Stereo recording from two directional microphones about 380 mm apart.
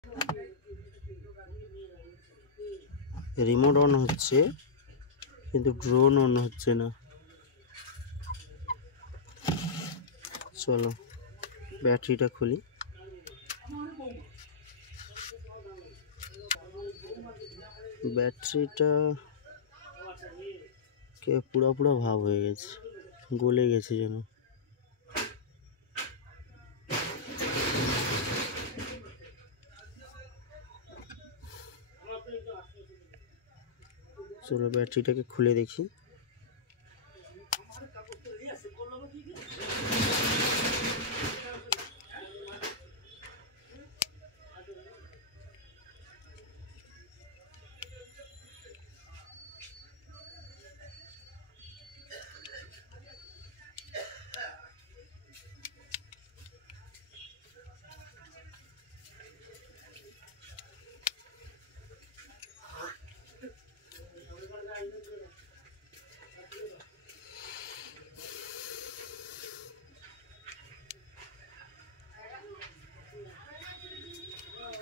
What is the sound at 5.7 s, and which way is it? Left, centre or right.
Speech, left.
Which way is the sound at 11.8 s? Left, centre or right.
Left.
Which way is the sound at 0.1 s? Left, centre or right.
Centre.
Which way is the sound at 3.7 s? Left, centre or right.
Left.